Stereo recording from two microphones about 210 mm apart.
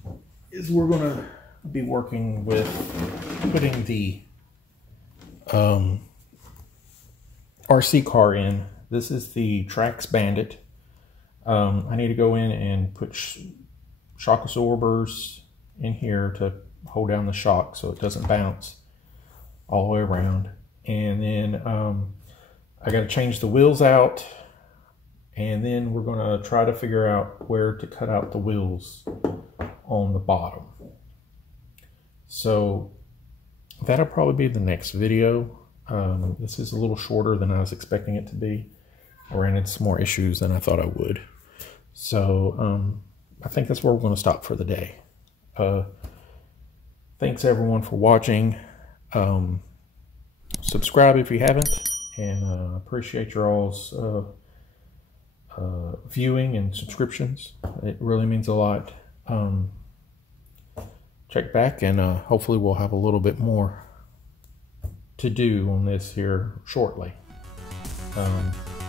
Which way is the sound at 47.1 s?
35° left (ahead or behind).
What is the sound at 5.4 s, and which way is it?
Speech, 45° left (ahead or behind).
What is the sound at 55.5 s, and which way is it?
Speech, 35° left (ahead or behind).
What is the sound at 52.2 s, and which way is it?
Speech, 35° left (ahead or behind).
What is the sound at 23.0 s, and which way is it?
Speech, 35° left (ahead or behind).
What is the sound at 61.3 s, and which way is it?
Speech, 35° left (ahead or behind).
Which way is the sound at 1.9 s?
35° left (ahead or behind).